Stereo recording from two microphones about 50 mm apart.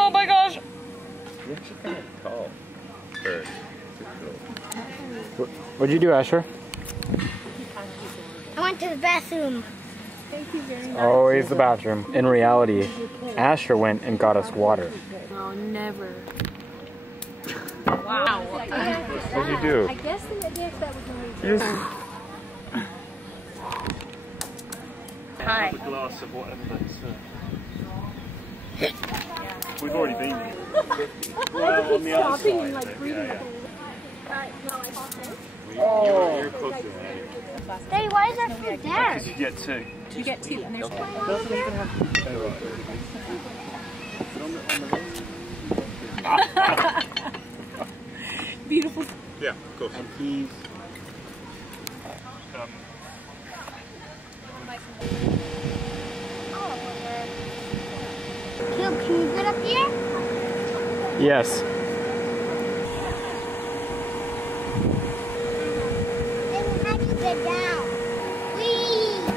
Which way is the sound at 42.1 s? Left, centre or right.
Centre.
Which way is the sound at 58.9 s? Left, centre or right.
Left.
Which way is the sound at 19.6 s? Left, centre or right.
Left.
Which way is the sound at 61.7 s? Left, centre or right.
Left.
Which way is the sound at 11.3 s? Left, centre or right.
Centre.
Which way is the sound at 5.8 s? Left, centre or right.
Right.